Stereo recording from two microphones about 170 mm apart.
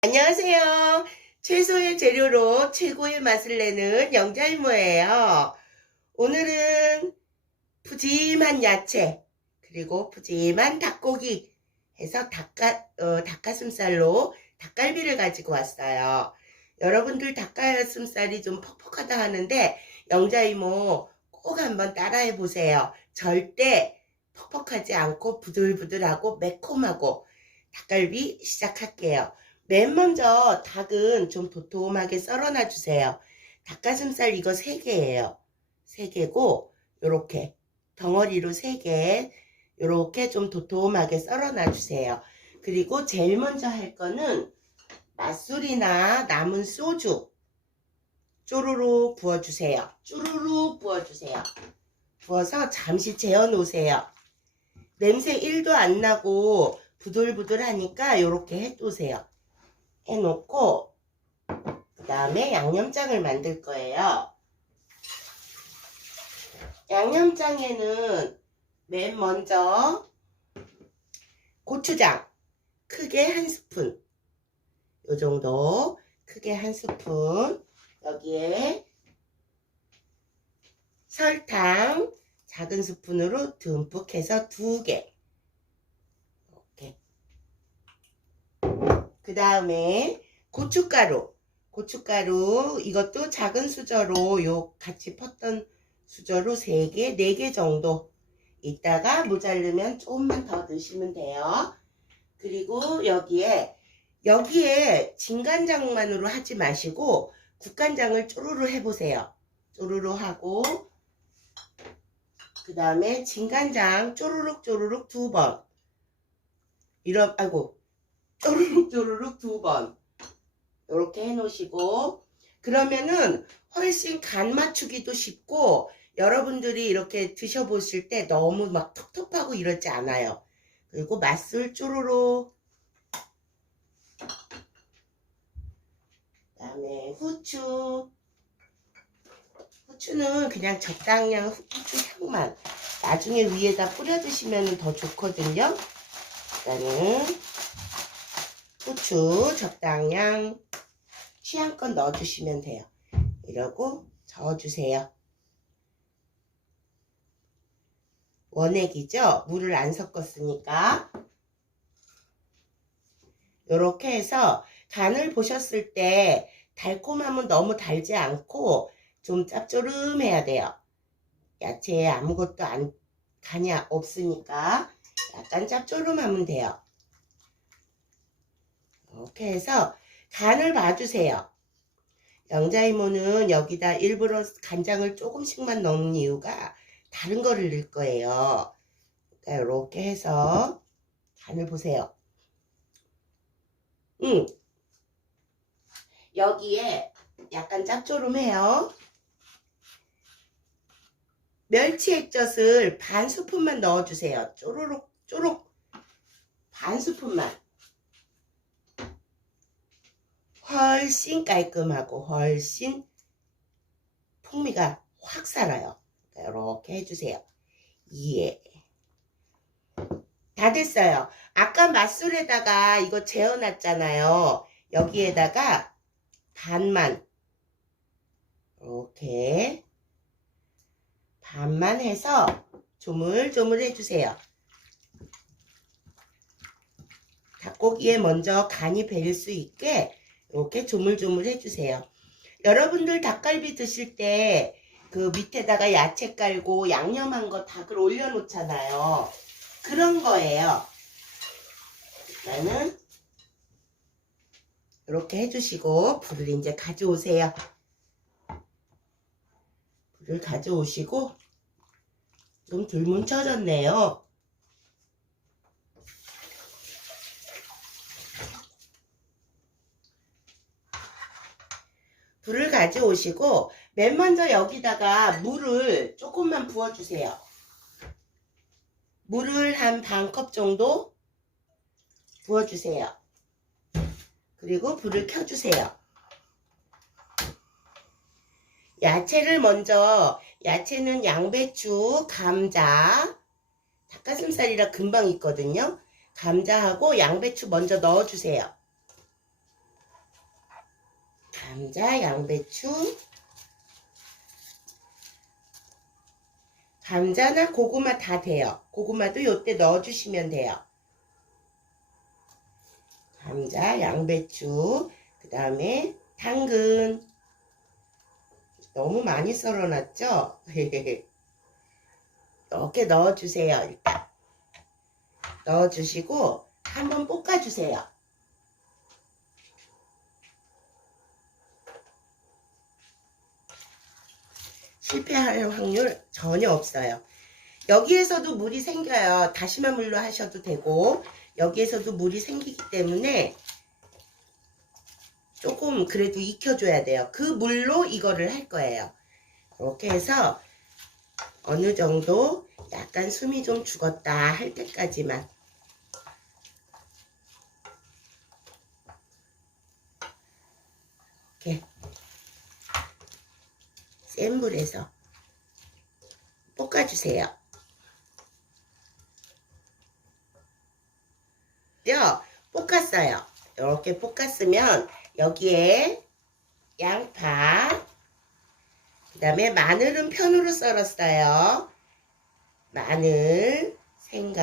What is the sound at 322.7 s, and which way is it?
Speech, 60° right (ahead or behind).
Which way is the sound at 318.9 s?
55° right (ahead or behind).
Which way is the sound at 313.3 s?
60° right (ahead or behind).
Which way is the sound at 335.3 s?
65° right (ahead or behind).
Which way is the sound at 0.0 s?
50° right (ahead or behind).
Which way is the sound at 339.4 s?
60° right (ahead or behind).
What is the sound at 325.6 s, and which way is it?
Speech, 60° right (ahead or behind).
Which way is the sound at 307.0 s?
55° right (ahead or behind).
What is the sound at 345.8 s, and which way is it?
Speech, 60° right (ahead or behind).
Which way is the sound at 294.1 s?
60° right (ahead or behind).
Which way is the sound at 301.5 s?
60° right (ahead or behind).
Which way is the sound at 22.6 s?
55° right (ahead or behind).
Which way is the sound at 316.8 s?
55° right (ahead or behind).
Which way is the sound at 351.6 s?
65° right (ahead or behind).